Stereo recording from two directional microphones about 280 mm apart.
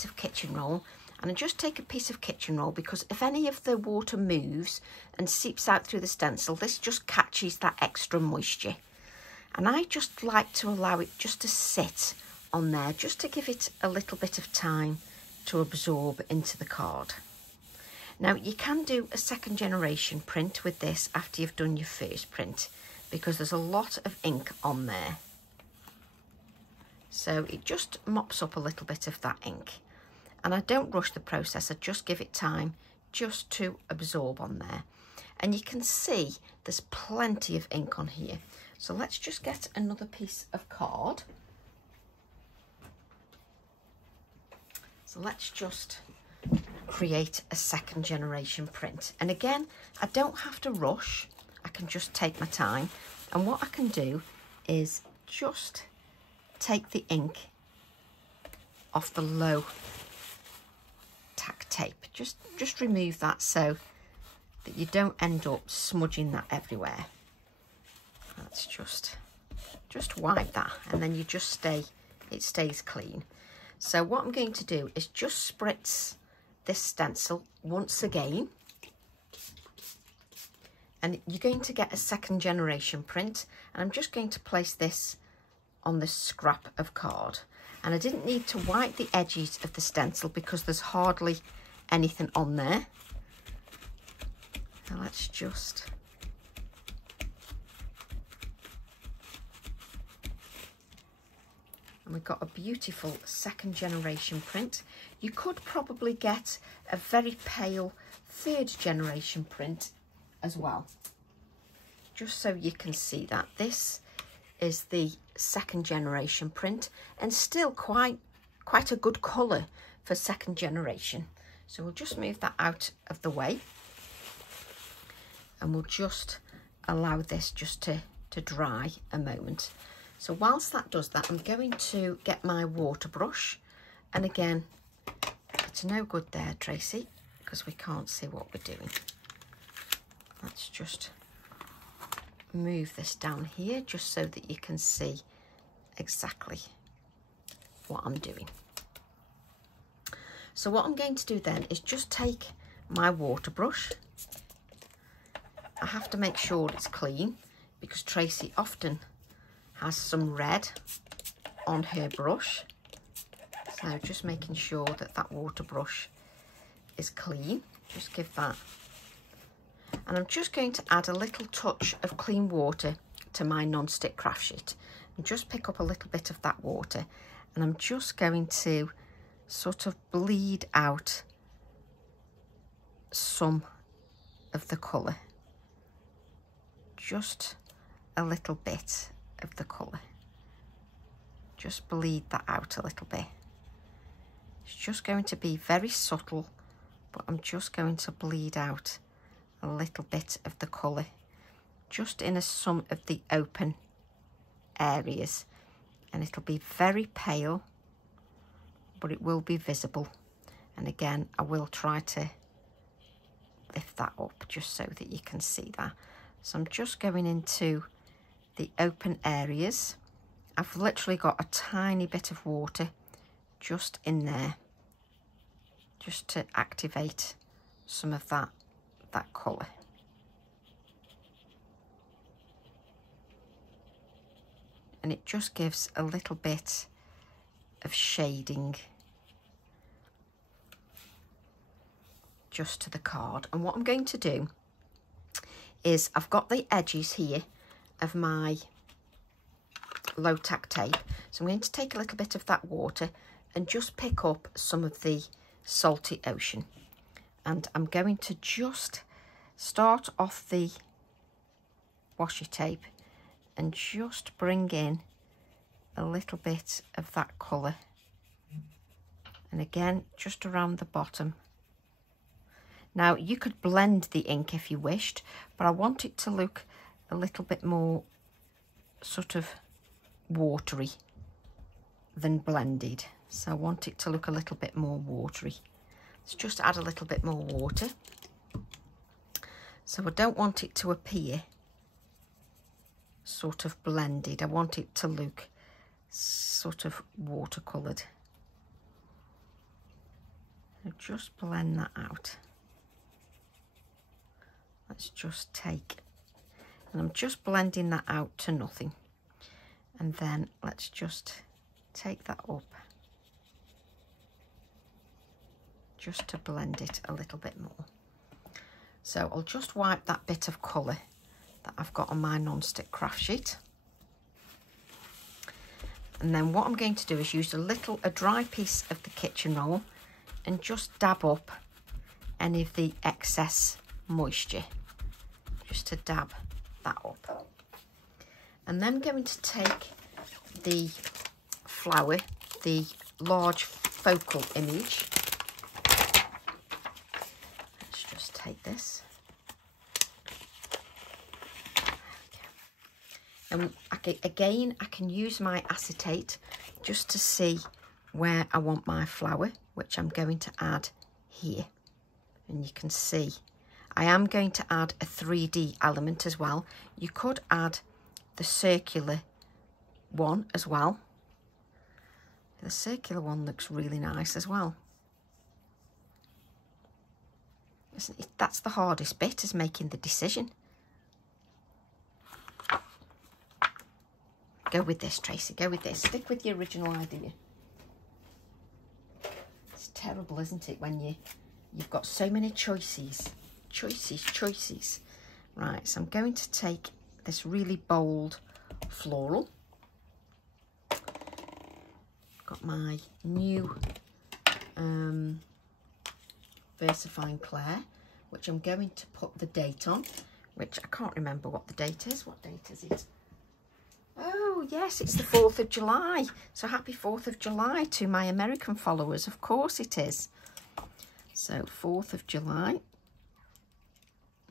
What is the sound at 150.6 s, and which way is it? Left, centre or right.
Speech, centre.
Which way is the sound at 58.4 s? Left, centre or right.
Centre.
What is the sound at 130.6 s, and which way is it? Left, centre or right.
Speech, centre.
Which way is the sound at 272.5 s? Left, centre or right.
Centre.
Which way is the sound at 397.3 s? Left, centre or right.
Centre.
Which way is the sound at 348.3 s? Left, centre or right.
Centre.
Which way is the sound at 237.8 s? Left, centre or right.
Centre.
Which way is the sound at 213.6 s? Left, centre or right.
Centre.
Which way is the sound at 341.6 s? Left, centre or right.
Centre.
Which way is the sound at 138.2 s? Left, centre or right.
Centre.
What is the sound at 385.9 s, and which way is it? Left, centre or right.
Speech, left.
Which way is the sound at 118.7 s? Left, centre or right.
Centre.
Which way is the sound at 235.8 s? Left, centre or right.
Centre.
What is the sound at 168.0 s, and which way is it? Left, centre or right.
Speech, centre.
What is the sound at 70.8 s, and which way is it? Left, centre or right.
Speech, centre.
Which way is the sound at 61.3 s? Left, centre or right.
Centre.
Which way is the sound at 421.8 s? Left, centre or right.
Centre.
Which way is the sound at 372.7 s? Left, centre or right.
Centre.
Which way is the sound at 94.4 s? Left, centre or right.
Centre.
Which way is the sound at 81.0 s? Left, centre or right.
Centre.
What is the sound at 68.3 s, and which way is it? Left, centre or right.
Whispering, centre.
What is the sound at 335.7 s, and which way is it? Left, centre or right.
Whispering, centre.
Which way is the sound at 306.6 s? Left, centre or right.
Centre.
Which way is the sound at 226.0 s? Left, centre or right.
Centre.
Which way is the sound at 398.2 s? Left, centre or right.
Centre.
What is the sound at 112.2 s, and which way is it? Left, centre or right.
Speech, centre.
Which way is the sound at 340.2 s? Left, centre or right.
Centre.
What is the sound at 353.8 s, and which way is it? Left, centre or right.
Speech, centre.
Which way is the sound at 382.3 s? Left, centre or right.
Centre.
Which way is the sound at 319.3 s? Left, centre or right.
Centre.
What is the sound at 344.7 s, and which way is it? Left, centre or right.
Crumpling, centre.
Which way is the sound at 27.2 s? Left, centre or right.
Centre.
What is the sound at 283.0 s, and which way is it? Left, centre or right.
Speech, centre.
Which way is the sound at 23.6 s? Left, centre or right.
Centre.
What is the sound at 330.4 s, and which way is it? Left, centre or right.
Speech, centre.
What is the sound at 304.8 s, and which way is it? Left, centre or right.
Speech, centre.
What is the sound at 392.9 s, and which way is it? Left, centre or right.
Speech, centre.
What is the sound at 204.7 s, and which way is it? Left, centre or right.
Speech, centre.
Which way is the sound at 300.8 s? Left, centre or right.
Centre.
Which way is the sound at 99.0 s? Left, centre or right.
Centre.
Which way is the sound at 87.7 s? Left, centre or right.
Centre.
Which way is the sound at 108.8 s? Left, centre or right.
Centre.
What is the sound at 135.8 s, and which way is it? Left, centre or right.
Speech, centre.